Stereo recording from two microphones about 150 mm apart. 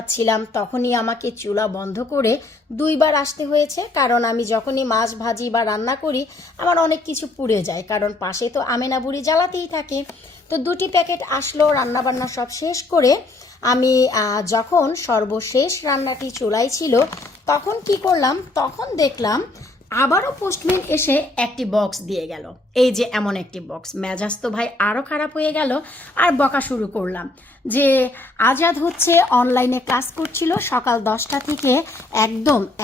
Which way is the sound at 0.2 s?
20° left (ahead or behind).